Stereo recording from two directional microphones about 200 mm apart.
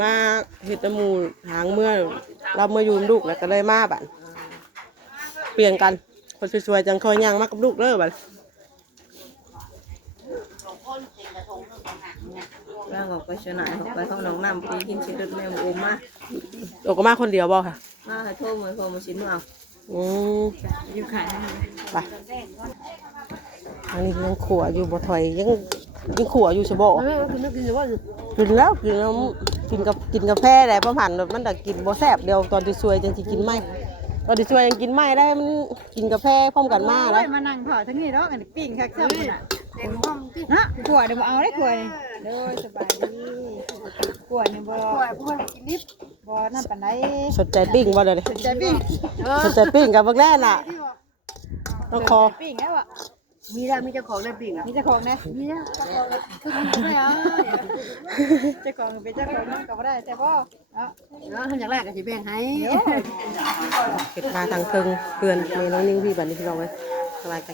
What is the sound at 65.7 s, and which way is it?
A woman's voice, 20° left (ahead or behind).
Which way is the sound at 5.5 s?
25° right (ahead or behind).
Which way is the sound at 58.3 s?
55° right (ahead or behind).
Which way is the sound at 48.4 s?
45° right (ahead or behind).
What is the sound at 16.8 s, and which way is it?
Speech, 5° right (ahead or behind).